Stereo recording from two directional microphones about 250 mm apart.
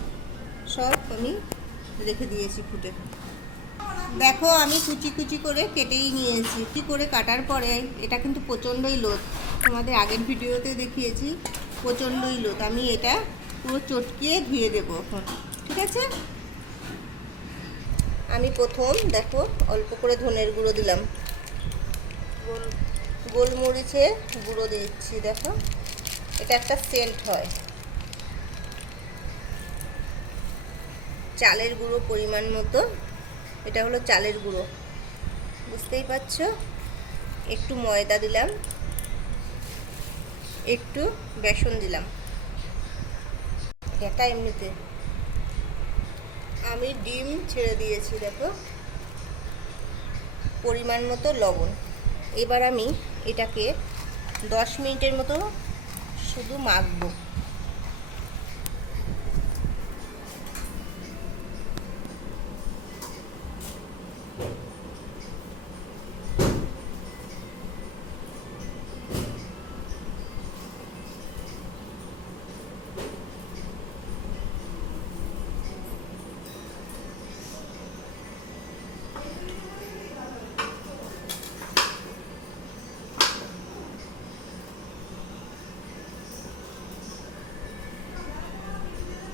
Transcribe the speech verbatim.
সব আমি রেখে দিয়েছি ফুটে। দেখো আমি কুচি কুচি করে কেটেই নিয়েছি। কুচি করে কাটার পরে এটা কিন্তু প্রচণ্ডই লোদ, তোমাদের আগের ভিডিওতে দেখিয়েছি প্রচণ্ডই লোদ। আমি এটা পুরো চটকিয়ে ধুয়ে দেবো এখন, ঠিক আছে? আমি প্রথম দেখো অল্প করে ধনের গুঁড়ো দিলাম, গোল গোলমরিচের গুঁড়ো দিচ্ছি। দেখো এটা একটা সেন্ট হয়। চালের গুঁড়ো পরিমাণ মতো, এটা হলো চালের গুঁড়ো, বুঝতেই পারছো। একটু ময়দা দিলাম, একটু বেসন দিলাম, এটা এমনিতে। আমি ডিম ছেড়ে দিয়েছি, দেখো পরিমাণ মতো লবণ। এবার আমি এটাকে দশ মিনিটের মতো শুধু মাখবো।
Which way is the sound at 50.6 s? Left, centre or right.
Right.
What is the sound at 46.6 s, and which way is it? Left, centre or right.
A woman's voice, right.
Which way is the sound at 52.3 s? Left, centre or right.
Right.